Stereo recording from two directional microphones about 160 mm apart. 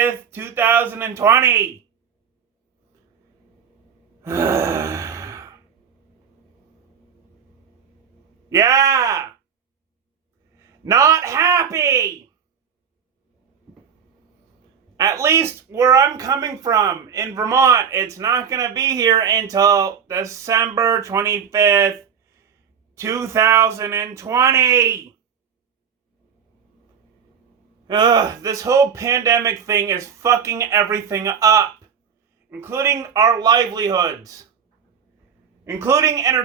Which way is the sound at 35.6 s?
15° right (ahead or behind).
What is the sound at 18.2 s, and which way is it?
Speech, 20° right (ahead or behind).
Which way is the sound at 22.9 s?
20° right (ahead or behind).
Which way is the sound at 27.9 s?
25° right (ahead or behind).